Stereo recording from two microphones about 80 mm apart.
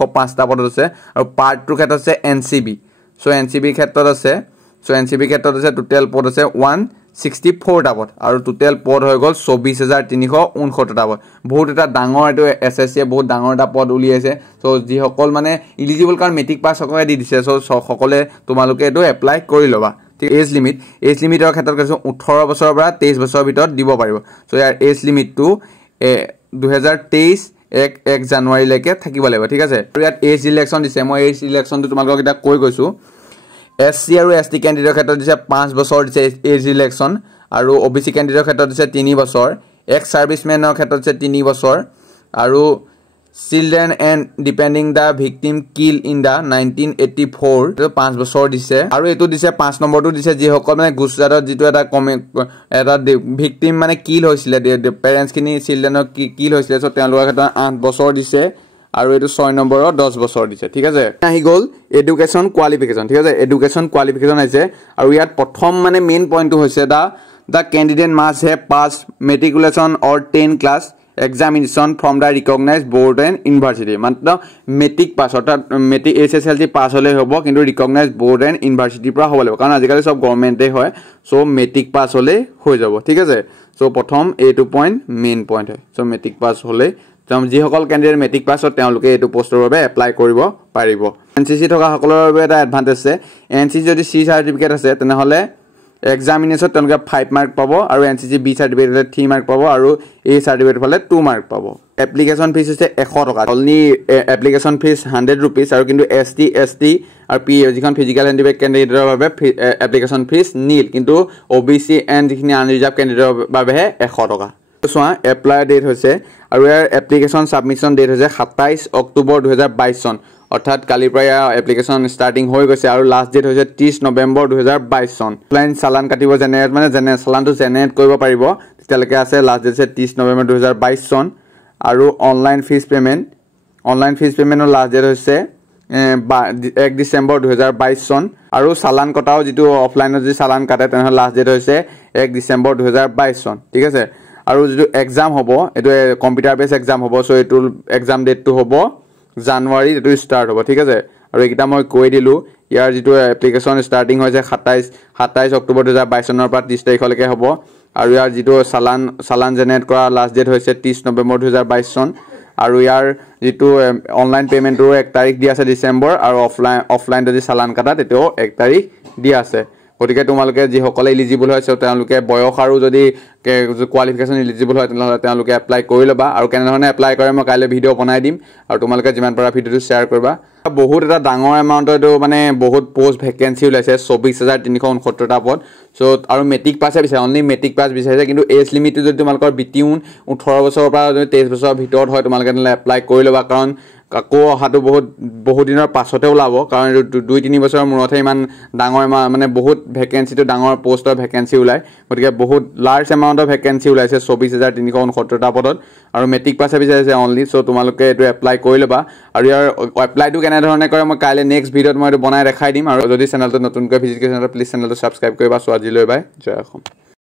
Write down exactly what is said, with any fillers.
পাঁচটা পদত আছে আৰু পাৰ্ট টু ক্ষেত্ৰত আছে এনসিবি সো এনসিবি ক্ষেত্ৰত আছে সো এনসিবি ক্ষেত্ৰত আছে টোটাল পদ আছে one sixty-four টা পদ আৰু টোটাল পদ হৈ গল twenty-four thousand three hundred sixty টা পদ বহুত এটা ডাঙৰ এটো এসএসসি বহুত ডাঙৰ এটা পদ উলিয়াইছে সো যি সকল মানে এলিজিবল কাৰণ মেট্ৰিক পাছ সকলে দি দিছে সো সকলে তোমালোকে এটো এপ্লাই কৰি লবা ঠিক এজ লিমিট এজ লিমিটৰ ক্ষেত্ৰত কৈছো eighteen বছৰৰ পৰা twenty বছৰৰ ভিতৰত দিব পাৰিব সো ইয়াৰ age limit two twenty twenty-one এক এক জানুৱাৰী লৈকে থাকিব লাগিব ঠিক আছে আৰু ইয়াত এজ ইলেকশন দিছে মই এজ ইলেকশনটো তোমালোকক এটা কৈ গৈছো এসসি আৰু এসটি ক্যান্ডিডেটৰ ক্ষেত্ৰত দিছে five বছৰ দিছে এজ ইলেকশন আৰু ওবিসি ক্যান্ডিডেটৰ ক্ষেত্ৰত দিছে three বছৰ এক্স সাৰ্ভিসমেনৰ ক্ষেত্ৰত দিছে three বছৰ আৰু children and depending the victim kill in the nineteen eighty-four তো five বছৰ দিছে আৰু এটো দিছে five নম্বৰটো দিছে যি সকল মানে গুজৰাটত যেটো এটা এটা ভিকটিম মানে কিল হৈছিল পেৰেন্টস কিনি চিলড্ৰেনৰ কিল হৈছিল সো তেওঁলোকৰ ক্ষেত্ৰত eight বছৰ দিছে আৰু এটো six নম্বৰৰ ten বছৰ দিছে ঠিক আছে আহি গল এডুকেশন কোৱালিফিকেশন ঠিক আছে এডুকেশন কোৱালিফিকেশন আছে আৰু ইয়াত প্ৰথম মানে মেইন পইণ্টটো হৈছে দা দা candidate must have pass মেট্ৰিকুলেশন or ten class examination from the recognized board and university मतलब metric pass অর্থাৎ metric S S L C pass হলে হ'ব কিন্তু recognized board and university পৰা হ'ব লাগিব কাৰণ আজিকালি সব গভৰ্নমেন্টে হয় সো metric pass হলে হৈ যাব ঠিক আছে সো প্ৰথম এইটো পইণ্ট মেইন পইণ্ট হয় সো metric pass হলে তম যি সকল ক্যান্ডিডেট metric pass হয় তেওঁলোকে এইটো পোষ্টৰ বাবে এপ্লাই কৰিব পাৰিব এনসিসি থকা সকলৰ বাবে এটা এডভান্টেজ আছে এনসিসি যদি সি সাৰ্টিফিকেট আছে তেনে হলে examination তেওঁলোকে five মাৰ্ক পাব আৰু এনসিসি বি সাৰ্টিফিকেট হলে three মাৰ্ক পাব আৰু এ সাৰ্টিফিকেট হলে two মাৰ্ক পাব এপ্লিকেশন ফিস হৈছে one hundred টকা অনলি এপ্লিকেশন ফিস one hundred rupees আৰু কিন্তু এসটি এসটি আৰু পি যিখন ফিজিক্যাল হ্যান্ডিক্যাপ ক্যান্ডিডেটৰ বাবে এপ্লিকেশন ফিস নীল কিন্তু ওবিসি এন্ড যিখিনি আনৰিজাৰ্ভ ক্যান্ডিডেটৰ বাবে one hundred টকা সোৱা এপ্লাই ডেট হৈছে আৰু ইয়াৰ এপ্লিকেশন সাবমিশন ডেট হৈছে twenty-seven অক্টোবৰ twenty twenty-two সন অর্থাৎ কালি প্রায় এপ্লিকেশন স্টার্টিং হৈ গৈছে আৰু লাস্ট ডেট হৈছে thirty নৱেম্বৰ twenty twenty-two সন অনলাইন চালান কাটিব জেনেৰেট মানে জেনে চালানটো জেনেৰেট কৰিব পাৰিব তেতিয়ালৈকে আছে লাস্ট ডেট হৈছে thirty নৱেম্বৰ twenty twenty-two সন আৰু অনলাইন ফিস পেমেন্ট অনলাইন ফিস পেমেন্টৰ লাস্ট ডেট হৈছে one ডিসেম্বৰ twenty twenty-two সন আৰু চালান কটাও যেটো অফলাইনত যে চালান কাটে তেনে লাস্ট ডেট হৈছে one ডিসেম্বৰ twenty twenty-two সন ঠিক আছে আৰু যেটো এক্সাম হ'ব এটো কম্পিউটাৰ বেস এক্সাম হ'ব সো এটো এক্সাম ডেটটো হ'ব জানুৱাৰী এটো স্টার্ট হ'ব ঠিক আছে আৰু এটা মই কৈ দিলো ইয়াৰ যেটো এপ্লিকেশন স্টার্টিং হৈছে twenty-seven অক্টোবৰ twenty twenty-two সনৰ পৰা thirty তাৰিখলৈকে হ'ব আৰু ইয়াৰ যেটো চালান চালান জেনেৰেট কৰা লাস্ট ডেট হৈছে thirty নৱেম্বৰ twenty twenty-two সন আৰু ইয়াৰ যেটো অনলাইন পেমেন্টৰ one তাৰিখ দিয়া আছে ডিসেম্বৰ আৰু অফলাইন অফলাইন যদি চালান কাটা তেও one তাৰিখ দিয়া আছে গতিকে তোমালোকে যি সকলে এলিজিবল হৈছে তেওঁলোকে বয়স আৰু যদি কোৱালিফিকেশন এলিজিবল হয় তেনে তেওঁলোকে এপ্লাই কৰি লবা আৰু কেনে ধৰণে এপ্লাই কৰে মই কাইলে ভিডিও বনাই দিম আৰু তোমালোকে যিমান পৰা ভিডিওটো শেয়াৰ কৰিবা বহুত এটা ডাঙৰ এমাউন্টটো মানে বহুত পোষ্ট ভ্যাকেন্সি ওলাইছে twenty-four thousand three hundred sixty টা পদ সো আৰু মেট্ৰিক পাছ আছে অনলি মেট্ৰিক পাছ বিচাৰিছে কিন্তু এজ লিমিট যদি তোমালোকৰ বিটিউন eighteen বছৰৰ পৰা twenty বছৰৰ ভিতৰত হয় তোমালোকে এপ্লাই কৰি লবা কাৰণ কাকো হাটো বহুত বহুত দিনৰ পাছতে ওলাব কাৰণ two three বছৰৰ মূৰতে ইমান ডাঙৰ মানে বহুত ভ্যাকেন্সিটো ডাঙৰ পোষ্টৰ ভ্যাকেন্সি ওলাই গতিকে বহুত লাৰ্জ এমাউন্টৰ ভ্যাকেন্সি ওলাইছে twenty-four thousand three hundred sixty টা পদত আৰু মেট্ৰিক পাছ বিচাৰিছে অনলি সো তোমালোকে এটো এপ্লাই কৰি লবা আৰু ইয়াৰ এপ্লাইটো কেনে ধৰণে কৰে মই কাইলে নেক্সট ভিডিওত মই এটো বনাই দেখাই দিম আৰু যদি চেনেলটো নতুনকৈ ভিজিট কৰিছা প্লিজ চেনেলটো সাবস্ক্ৰাইব কৰিবা সো আজিলৈ বাই জয় অসম।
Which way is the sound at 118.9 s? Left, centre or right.
Centre.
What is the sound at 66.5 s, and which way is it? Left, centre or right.
A man's voice, left.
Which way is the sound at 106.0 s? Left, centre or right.
Left.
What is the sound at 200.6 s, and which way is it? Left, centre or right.
Speech, centre.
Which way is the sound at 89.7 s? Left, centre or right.
Left.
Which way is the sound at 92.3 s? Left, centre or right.
Left.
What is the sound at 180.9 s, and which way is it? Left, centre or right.
A man's voice, left.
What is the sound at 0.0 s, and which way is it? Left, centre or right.
Speech, left.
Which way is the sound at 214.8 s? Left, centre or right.
Centre.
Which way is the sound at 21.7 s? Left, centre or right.
Left.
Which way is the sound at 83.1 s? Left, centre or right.
Left.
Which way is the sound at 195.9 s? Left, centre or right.
Left.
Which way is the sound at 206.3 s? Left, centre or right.
Left.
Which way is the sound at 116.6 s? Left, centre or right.
Left.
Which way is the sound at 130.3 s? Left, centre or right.
Left.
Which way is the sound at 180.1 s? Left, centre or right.
Centre.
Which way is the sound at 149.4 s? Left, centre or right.
Left.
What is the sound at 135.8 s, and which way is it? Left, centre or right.
Speech, left.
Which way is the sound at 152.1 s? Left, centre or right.
Left.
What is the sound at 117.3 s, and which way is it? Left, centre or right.
Speech, centre.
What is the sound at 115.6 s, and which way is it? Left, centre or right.
Speech, left.